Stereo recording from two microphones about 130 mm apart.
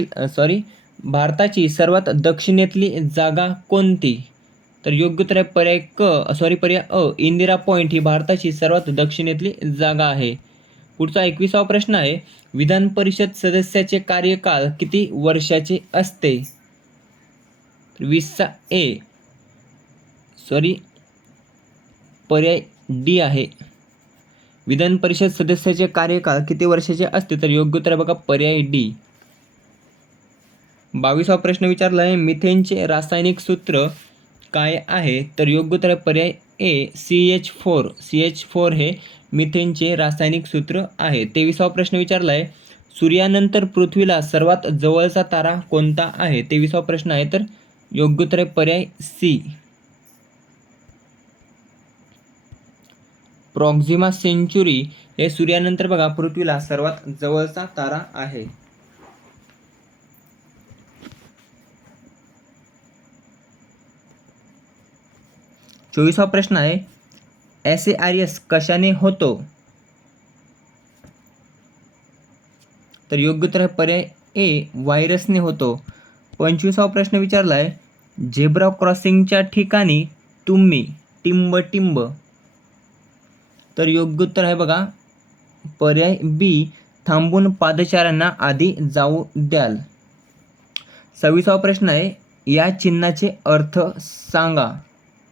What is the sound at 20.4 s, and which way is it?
Speech, 45° right (ahead or behind).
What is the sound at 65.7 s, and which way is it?
Speech, 25° right (ahead or behind).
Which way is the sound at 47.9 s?
45° right (ahead or behind).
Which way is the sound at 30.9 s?
50° right (ahead or behind).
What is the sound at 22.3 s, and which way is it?
Speech, 45° right (ahead or behind).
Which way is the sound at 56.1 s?
25° right (ahead or behind).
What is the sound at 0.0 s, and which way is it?
Speech, 30° right (ahead or behind).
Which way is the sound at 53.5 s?
40° right (ahead or behind).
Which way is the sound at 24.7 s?
50° right (ahead or behind).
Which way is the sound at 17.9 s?
50° right (ahead or behind).